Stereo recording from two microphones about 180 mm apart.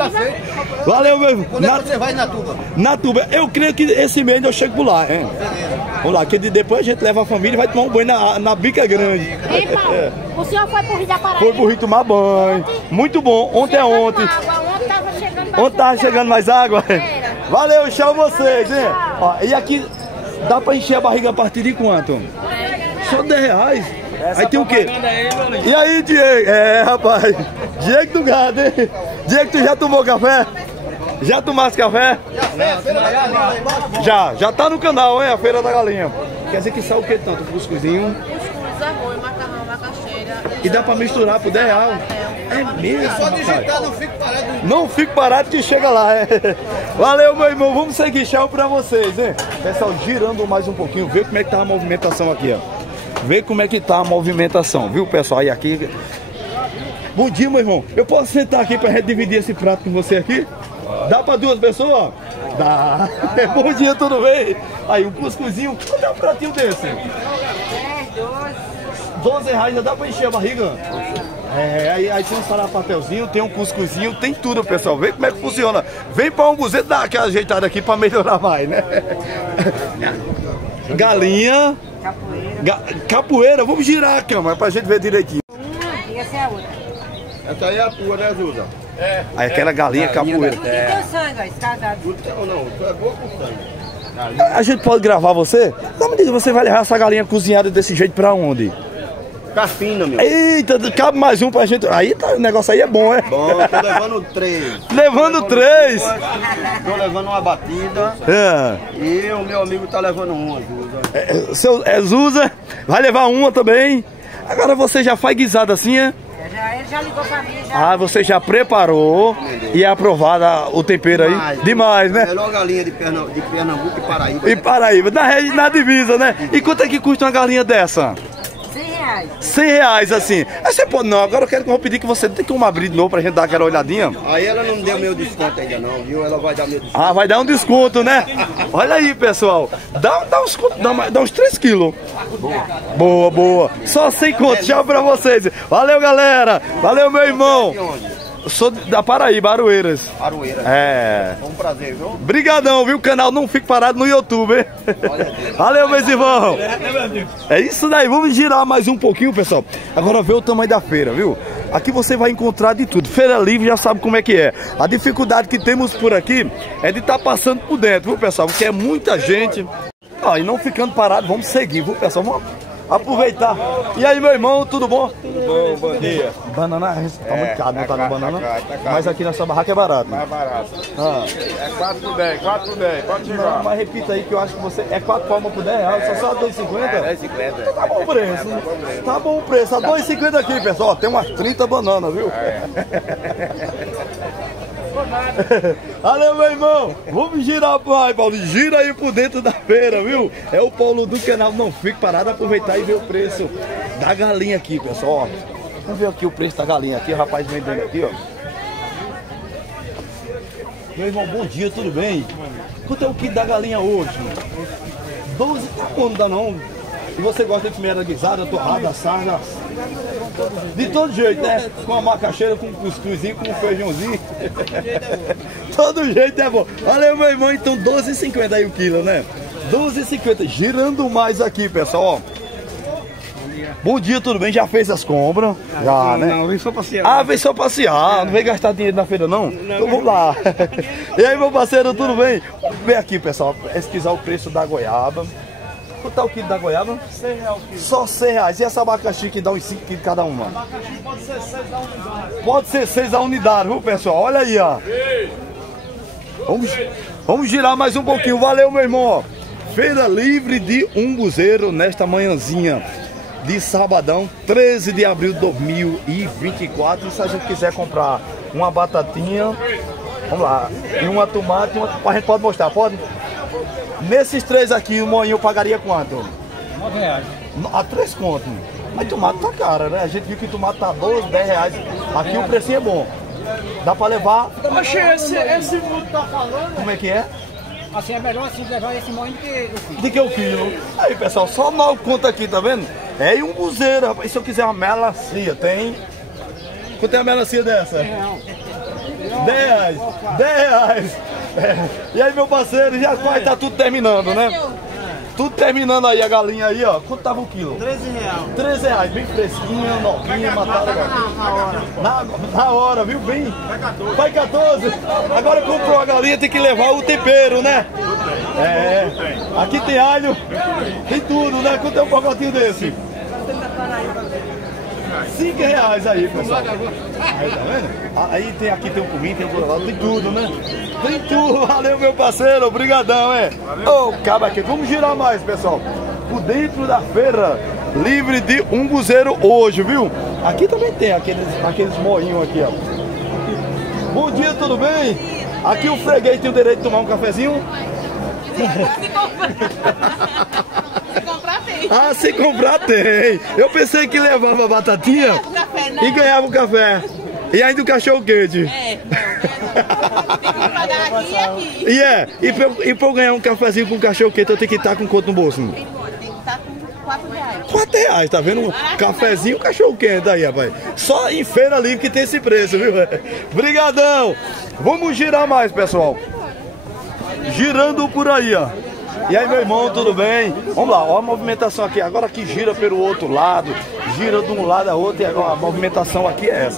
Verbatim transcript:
Valeu, meu. Quando na... você vai na Tuba? Na Tuba. Eu creio que esse mês eu chego por lá, hein? Vamos lá, que depois a gente leva a família e vai tomar um banho na, na Bica Grande. Ei, Paulo, é. O senhor foi pro Rio da Paraíba? Foi pro Rio tomar banho. Ontem? Muito bom. Ontem é ontem. Ontem tava chegando mais Ontem tava chegando mais água? Era. Valeu, tchau vocês, hein? Ó, e aqui dá pra encher a barriga a partir de quanto? Só dez reais. Essa aí tem o quê? Aí, e aí, Diego? É, rapaz. Diego do gado, hein? Diego, tu já tomou café? Já tomaste café? Já, já tá no canal, hein? A Feira da Galinha. Quer dizer que sai o que tanto? Cuscuzinho? Cuscuz, arroz, macarrão, macaxeira. E dá pra misturar por dez reais? É mesmo, é só digitar, não fico parado. Não fico parado que chega lá, é. Valeu, meu irmão. Vamos seguir, tchau pra vocês, hein? Pessoal, girando mais um pouquinho, ver como é que tá a movimentação aqui, ó. Ver como é que tá a movimentação, viu, pessoal? E aqui... Bom dia, meu irmão. Eu posso sentar aqui pra gente dividir esse prato com você aqui? Dá pra duas pessoas? Dá. Bom dia, tudo bem? Aí, um cuscuzinho. Quanto é um pratinho desse? doze reais, já dá pra encher a barriga? É, aí, aí tem um sarapatelzinho, tem um cuscuzinho, tem tudo, pessoal. Vê como é que funciona. Vem pra um buzeto, dá aquela ajeitada aqui pra melhorar mais, né? Galinha. Capoeira. Ga capoeira, vamos girar a câmera pra gente ver direitinho. Uma, e essa é a outra. Essa aí é a tua, né, Zuza? É. Aí aquela galinha, galinha capoeira. Tudo é. Tem sangue, ó, escaldado. Não, não, isso é boa com sangue. Galinha. A gente pode gravar você? Não me diga, você vai levar essa galinha cozinhada desse jeito pra onde? Carpina, meu. Eita, cabe mais um pra gente. Aí tá, o negócio aí é bom, é? Bom, tô levando três. Levando três? Tô levando uma batida. É. E o meu amigo tá levando uma, Zuza. É, seu, é Zuza, vai levar uma também. Agora você já faz guisado assim, é? Já, ele já ligou pra mim, já. Ah, você já preparou e é aprovada o tempero aí? Demais, demais, né? Melhor galinha de, Pernam de Pernambuco e Paraíba. E Paraíba, na, na divisa, né? E quanto é que custa uma galinha dessa? cem reais, assim. Aí você pode, não, agora eu quero que eu vou pedir que você tem que um abrir de novo pra gente dar aquela olhadinha. Aí ela não deu meu desconto ainda não, viu? Ela vai dar meu desconto. Ah, vai dar um desconto, né? Olha aí, pessoal. Dá, dá, uns, dá, dá uns três quilos. Boa. Boa, boa. Só sem conto, tchau pra vocês. Valeu, galera. Valeu, meu irmão. Eu sou da Paraíba, Aroeiras. Aroeiras. É. É um prazer, viu? Brigadão, viu? O canal Não Fique Parado no YouTube, hein? Valeu, meus irmãos. É isso daí. Vamos girar mais um pouquinho, pessoal. Agora vê o tamanho da feira, viu? Aqui você vai encontrar de tudo. Feira livre, já sabe como é que é. A dificuldade que temos por aqui é de estar tá passando por dentro, viu, pessoal? Porque é muita gente. Ó, e não ficando parado, vamos seguir, viu, pessoal? Vamos aproveitar. E aí, meu irmão, tudo bom? Tudo bom, bom dia. Banana, tá muito caro, não tá na banana? Tá caro, tá caro. Mas aqui nessa barraca é barato. Mais barato. Ah. É quatro por dez, quatro por dez, pode chegar. Não, mas repita aí que eu acho que você... É quatro palmas por dez reais, é, só dois e cinquenta? É, dois e cinquenta. Tá bom o preço. Tá bom o preço. Tá bom o preço, tá dois e cinquenta aqui, pessoal. Tem umas trinta bananas, viu? É. Valeu, meu irmão. Vamos girar, pai, Paulo. Gira aí por dentro da feira, viu? É o Paulo do canal Não Fique Parado. Aproveitar e ver o preço da galinha aqui, pessoal. Vamos ver aqui o preço da galinha aqui, o rapaz vendendo aqui, ó. Meu irmão, bom dia, tudo bem? Quanto é o quilo da galinha hoje? doze, tá bom, não dá não? E você gosta de comer guisada, torrada, assada? De todo jeito, né? Com a macaxeira, com cuscuzinho, com feijãozinho. Todo jeito é bom. Valeu, meu irmão, então doze e cinquenta aí o quilo, né? doze e cinquenta, girando mais aqui, pessoal, ó. Bom dia, tudo bem? Já fez as compras? Já, não, né? Não, vem só passear. Ah, vem só passear, é. Não vem gastar dinheiro na feira, não? Não, então vamos lá. E aí, meu parceiro, tudo bem? Vem aqui, pessoal, pesquisar o preço da goiaba. Quanto tá o quilo da goiaba? cem reais o quilo. Só cem reais. E essa abacaxi que dá uns cinco quilos cada uma? Abacaxi pode ser seis a unidade. Pode ser seis a unidade, viu, pessoal? Olha aí, ó. Vamos, vamos girar mais um pouquinho. Valeu, meu irmão, ó. Feira livre de Umbuzeiro nesta manhãzinha de sabadão, treze de abril de dois mil e vinte e quatro. E se a gente quiser comprar uma batatinha, vamos lá, e uma tomate, uma... a gente pode mostrar, pode? Nesses três aqui, o moinho eu pagaria quanto? nove reais. A três contos. Mas tomate tá cara, né? A gente viu que tomate tá doze, dez reais. Aqui o precinho é bom. Dá pra levar? Achei esse, esse mundo tá falando. Como é que é? Assim é melhor assim levar esse moinho do que o quilo. Do que o quilo. Aí, pessoal, só nove conto aqui, tá vendo? É e um buzeiro, rapaz. E se eu quiser uma melancia, tem? Quanto é a melancia dessa? Não. dez reais. dez reais. É. E aí, meu parceiro, já vai estar tá tudo terminando, né? Tudo terminando aí, a galinha aí, ó. Quanto tava o quilo? treze reais. treze reais, bem fresquinha, novinha, matada. Na hora. Na, na hora, viu? Bem. Vai quatorze. Agora comprou a galinha, tem que levar o tempero, né? É. Aqui tem alho, tem tudo, né? Quanto é um pacotinho desse? cinco reais aí, pessoal. Aí, tá vendo? Aí tem aqui, tem um cominho, tem um colorado, tem tudo, né? Tem tudo. Valeu, meu parceiro. Obrigadão, é. Ô, oh, caba aqui. Vamos girar mais, pessoal. Por dentro da feira livre de Umbuzeiro hoje, viu? Aqui também tem aqueles, aqueles moinhos aqui, ó. Bom dia, tudo bem? Aqui o freguês tem o direito de tomar um cafezinho? Se comprar tem. Ah, se comprar tem. Eu pensei que levava a batatinha ganhava café, e ganhava o café. E ainda o cachorro quente. É, não. Tem que pagar aqui e aqui. E é, e pra, e pra eu ganhar um cafezinho com cachorro quente, eu tenho que estar com quanto no bolso? Tem, tem que estar com quatro reais. quatro reais, tá vendo? Um cafezinho, cachorro quente aí, rapaz. Só em feira livre que tem esse preço, viu? Brigadão. Vamos girar mais, pessoal. Girando por aí, ó. E aí, meu irmão, tudo bem? Vamos lá, ó a movimentação aqui. Agora que gira pelo outro lado, gira de um lado a outro, e agora a movimentação aqui é essa.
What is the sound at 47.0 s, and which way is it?
A man's voice, 5° left (ahead or behind).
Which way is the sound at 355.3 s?
35° right (ahead or behind).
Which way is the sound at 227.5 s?
70° right (ahead or behind).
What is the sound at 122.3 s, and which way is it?
A man's voice, 30° right (ahead or behind).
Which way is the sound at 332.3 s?
35° right (ahead or behind).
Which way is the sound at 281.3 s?
20° right (ahead or behind).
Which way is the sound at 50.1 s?
20° right (ahead or behind).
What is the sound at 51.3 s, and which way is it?
Speech, 60° right (ahead or behind).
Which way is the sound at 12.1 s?
5° right (ahead or behind).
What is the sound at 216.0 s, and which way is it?
Speech, 40° right (ahead or behind).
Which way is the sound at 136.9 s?
15° right (ahead or behind).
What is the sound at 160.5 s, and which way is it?
A man's voice, 20° left (ahead or behind).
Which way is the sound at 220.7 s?
45° right (ahead or behind).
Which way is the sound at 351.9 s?
60° right (ahead or behind).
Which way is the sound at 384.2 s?
5° left (ahead or behind).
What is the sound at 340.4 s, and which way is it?
Speech, 40° right (ahead or behind).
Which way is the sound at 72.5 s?
40° right (ahead or behind).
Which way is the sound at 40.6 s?
70° right (ahead or behind).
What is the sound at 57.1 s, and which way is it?
Speech, 60° right (ahead or behind).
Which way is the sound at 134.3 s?
65° right (ahead or behind).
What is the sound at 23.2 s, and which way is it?
Speech, 70° right (ahead or behind).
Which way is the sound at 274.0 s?
15° right (ahead or behind).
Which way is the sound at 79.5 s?
65° right (ahead or behind).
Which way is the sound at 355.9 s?
70° right (ahead or behind).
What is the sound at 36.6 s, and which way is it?
Speech, 60° right (ahead or behind).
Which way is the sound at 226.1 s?
35° right (ahead or behind).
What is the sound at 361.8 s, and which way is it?
Speech, 50° right (ahead or behind).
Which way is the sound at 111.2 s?
25° left (ahead or behind).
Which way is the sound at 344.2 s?
35° right (ahead or behind).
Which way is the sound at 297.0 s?
70° right (ahead or behind).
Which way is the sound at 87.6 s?
60° right (ahead or behind).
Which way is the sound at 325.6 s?
50° right (ahead or behind).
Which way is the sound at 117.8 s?
5° left (ahead or behind).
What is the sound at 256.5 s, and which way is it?
A man's voice, 20° right (ahead or behind).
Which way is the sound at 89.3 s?
Centre (ahead or behind).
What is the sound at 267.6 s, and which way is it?
Speech, 10° right (ahead or behind).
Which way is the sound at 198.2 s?
60° right (ahead or behind).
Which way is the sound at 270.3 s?
5° right (ahead or behind).